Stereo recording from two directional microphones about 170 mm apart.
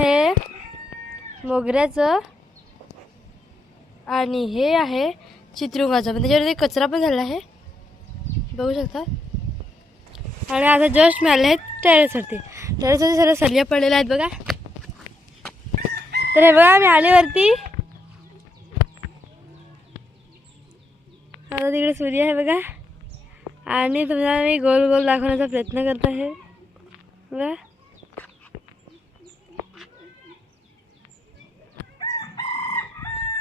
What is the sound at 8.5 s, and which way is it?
Speech, centre (ahead or behind).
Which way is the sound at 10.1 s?
5° right (ahead or behind).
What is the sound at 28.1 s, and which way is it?
Walk, 10° left (ahead or behind).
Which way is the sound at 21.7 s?
15° right (ahead or behind).